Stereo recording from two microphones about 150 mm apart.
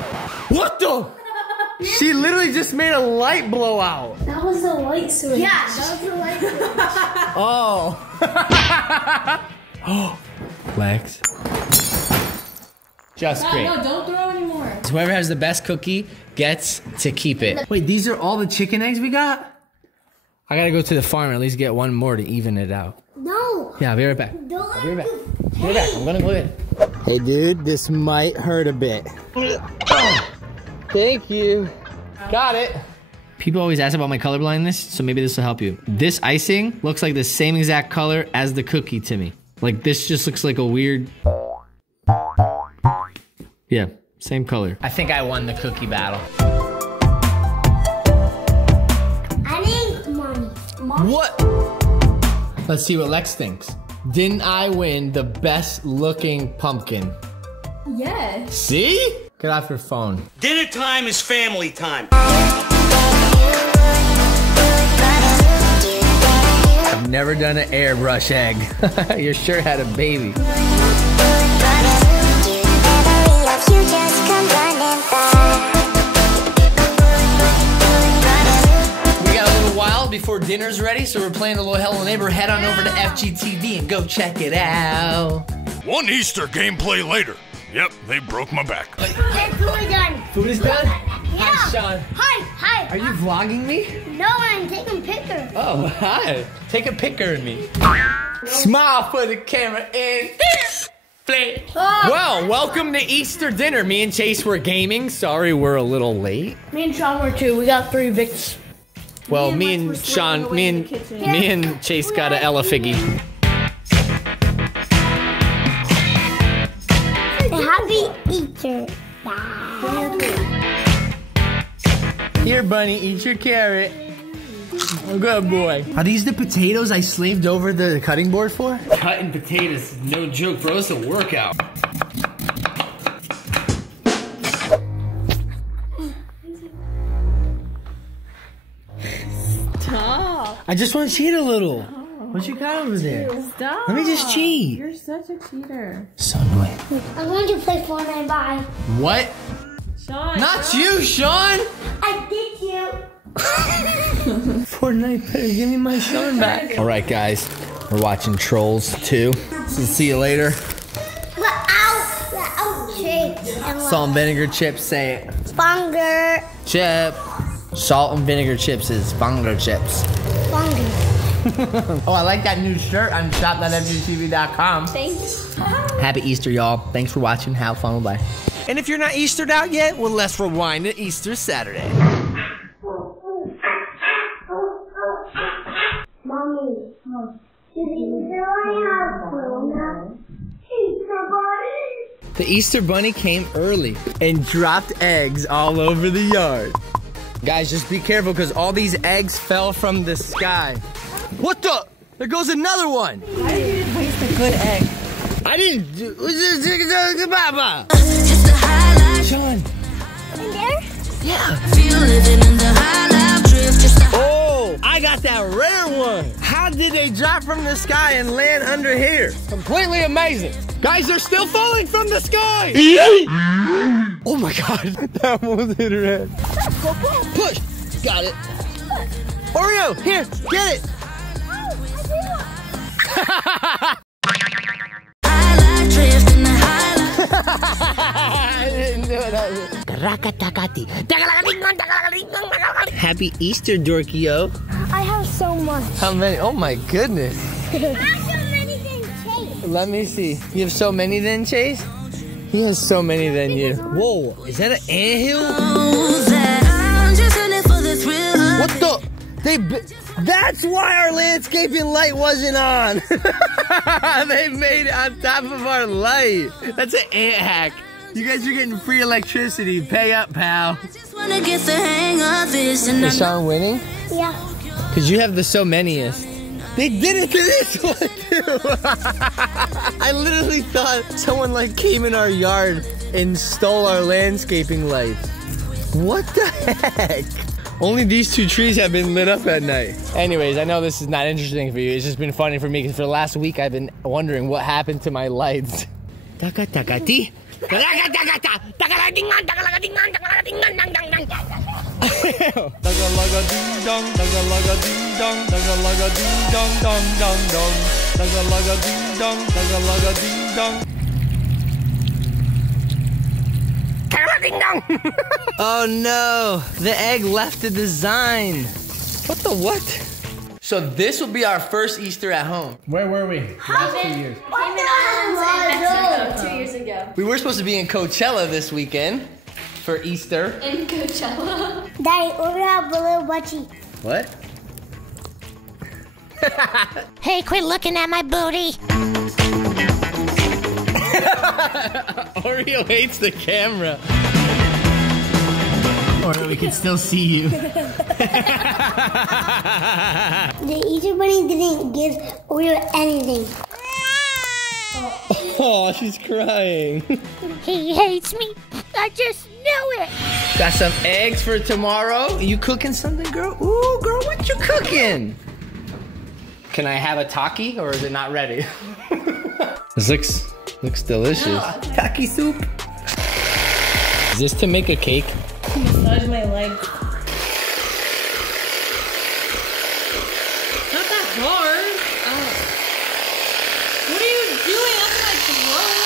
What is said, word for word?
What the? She literally just made a light blow out. That was the light switch. Yeah, that was the light switch. Oh. Lex. Just God, great. No, don't throw anymore. So whoever has the best cookie gets to keep it. Wait, these are all the chicken eggs we got? I gotta go to the farm and at least get one more to even it out. No. Yeah, I'll be right back. Don't I'll be right back. I'll be right back. I'm gonna go in. Hey, dude, this might hurt a bit. Thank you. Got it. People always ask about my color blindness, so maybe this will help you. This icing looks like the same exact color as the cookie to me. Like, this just looks like a weird... Yeah, same color. I think I won the cookie battle. I think Mommy. Mommy. What? Let's see what Lex thinks. Didn't I win the best looking pumpkin? Yes. See? Get off your phone. Dinner time is family time. I've never done an airbrush egg. You sure had a baby. We got a little while before dinner's ready, so we're playing a little Hello Neighbor. Head on over to F G T V and go check it out. One Easter gameplay later. Yep, they broke my back. Food is done. Food is done? Yeah. Hi, Sean. Hi, hi. Are you vlogging me? No, I'm taking pictures. Oh, hi. Take a picture of me. Smile for the camera and play. Oh, well, welcome to Easter dinner. Me and Chase were gaming. Sorry, we're a little late. Me and Sean were too. We got three Vicks. Well, me and, me and Sean, me and me and Chase got an Ella Figgy. Happy Easter. Here, Bunny, eat your carrot. Good boy. Are these the potatoes I slaved over the cutting board for? Cutting potatoes, no joke, bro. It's a workout. Stop. I just want to cheat a little. Oh. What you got over there? Stop. Let me just cheat. You're such a cheater. So annoying. I'm going to play Fortnite. Bye. What? Sean. Not Sean. you, Sean. I did you. Fortnite, give me my Sean back. All right, guys. We're watching Trolls two. So see you later. We're out. We're out chips. Salt and vinegar chips. Say it. Sponger. Chip. Salt and vinegar chips is Sponger chips. Sponger. Oh, I like that new shirt on shop dot F G T V dot com. Thanks. Happy Easter, y'all. Thanks for watching. Have fun. Bye. And if you're not Eastered out yet, well, let's rewind to Easter Saturday. Mommy, did Easter Bunny have Corona? Easter Bunny. The Easter Bunny came early and dropped eggs all over the yard. Guys, just be careful because all these eggs fell from the sky. What the? There goes another one. Why did you just waste a good egg? I didn't do. Sean. In there? Yeah. Oh, I got that rare one. How did they drop from the sky and land under here? Completely amazing. Guys, they're still falling from the sky. Oh my God, that almost hit her head. Push. Got it. Oreo, here, get it. I didn't do it. Happy Easter, Dorkio. I have so much. How many? Oh my goodness. I have so many than Chase. Let me see. You have so many than Chase? He has so many than you. Whoa, is that an anthill? What the? They. That's why our landscaping light wasn't on. They made it on top of our light. That's an ant hack. You guys are getting free electricity. Pay up, pal. Just wanna get the hang of this. Is Sean winning? Yeah. Because you have the so manyest. They did it to this one too. I literally thought someone like came in our yard and stole our landscaping lights. What the heck? Only these two trees have been lit up at night. Anyways, I know this is not interesting for you. It's just been funny for me because for the last week I've been wondering what happened to my lights. Taka taka ti. Oh no, the egg left the design. What the what? So this will be our first Easter at home. Where were we? Last two years. What the hell? Two years ago. We were supposed to be in Coachella this weekend for Easter. In Coachella. Daddy, we're gonna have a little butchie. What? Hey, quit looking at my booty. Oreo hates the camera. Oreo, we can still see you. The Easter Bunny didn't give Oreo anything. Oh, she's crying. He hates me. I just knew it. Got some eggs for tomorrow. Are you cooking something, girl? Ooh, girl, what you cooking? Can I have a Taki, or is it not ready? This looks looks delicious. No. Taki soup. Is this to make a cake? Massage my legs. Not that hard. Oh. What are you doing? That's like gross.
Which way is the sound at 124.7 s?
Centre (ahead or behind).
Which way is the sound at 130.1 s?
60° left (ahead or behind).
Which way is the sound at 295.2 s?
Centre (ahead or behind).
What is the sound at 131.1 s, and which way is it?
Chopping, 70° left (ahead or behind).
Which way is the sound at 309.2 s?
Centre (ahead or behind).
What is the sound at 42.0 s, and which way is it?
Boing, centre (ahead or behind).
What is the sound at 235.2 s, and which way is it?
Music, centre (ahead or behind).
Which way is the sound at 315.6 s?
Centre (ahead or behind).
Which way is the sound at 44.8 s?
15° left (ahead or behind).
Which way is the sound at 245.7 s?
Centre (ahead or behind).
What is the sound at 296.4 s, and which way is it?
Speech, 55° left (ahead or behind).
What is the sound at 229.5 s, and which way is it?
Speech, 15° right (ahead or behind).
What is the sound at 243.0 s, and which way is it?
Speech, 70° left (ahead or behind).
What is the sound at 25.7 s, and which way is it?
Speech, 5° right (ahead or behind).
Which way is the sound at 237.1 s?
20° left (ahead or behind).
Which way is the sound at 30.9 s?
20° left (ahead or behind).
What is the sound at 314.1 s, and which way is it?
Speech, 15° left (ahead or behind).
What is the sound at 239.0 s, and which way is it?
Music, centre (ahead or behind).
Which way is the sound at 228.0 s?
30° right (ahead or behind).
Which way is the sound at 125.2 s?
15° right (ahead or behind).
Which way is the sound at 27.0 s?
25° left (ahead or behind).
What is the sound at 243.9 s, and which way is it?
Speech, 45° left (ahead or behind).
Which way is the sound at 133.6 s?
Centre (ahead or behind).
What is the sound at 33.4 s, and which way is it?
Speech, 10° right (ahead or behind).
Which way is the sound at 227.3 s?
40° right (ahead or behind).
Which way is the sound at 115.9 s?
Centre (ahead or behind).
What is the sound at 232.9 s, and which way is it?
Boing, 10° right (ahead or behind).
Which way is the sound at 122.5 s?
20° right (ahead or behind).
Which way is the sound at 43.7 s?
5° right (ahead or behind).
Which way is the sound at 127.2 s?
30° right (ahead or behind).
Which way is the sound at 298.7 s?
45° left (ahead or behind).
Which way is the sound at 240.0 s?
30° left (ahead or behind).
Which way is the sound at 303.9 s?
Centre (ahead or behind).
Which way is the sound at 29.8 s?
Centre (ahead or behind).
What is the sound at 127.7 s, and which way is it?
Speech, 20° right (ahead or behind).